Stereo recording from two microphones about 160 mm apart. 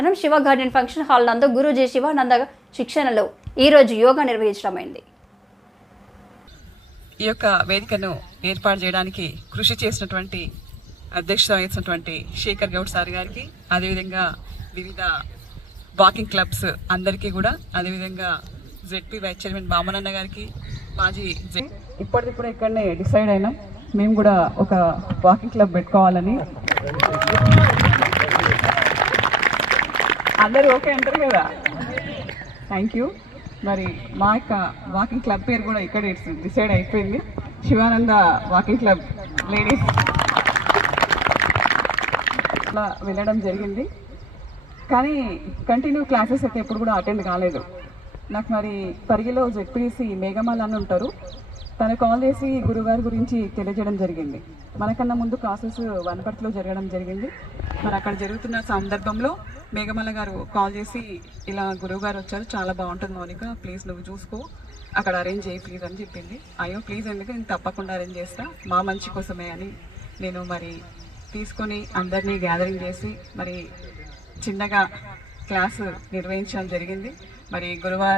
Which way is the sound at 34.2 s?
25° right (ahead or behind).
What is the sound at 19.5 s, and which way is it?
A man's voice, 15° right (ahead or behind).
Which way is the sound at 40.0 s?
65° left (ahead or behind).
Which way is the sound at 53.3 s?
15° right (ahead or behind).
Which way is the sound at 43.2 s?
15° right (ahead or behind).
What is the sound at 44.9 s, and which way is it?
A woman's voice, 15° right (ahead or behind).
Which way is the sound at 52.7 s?
30° right (ahead or behind).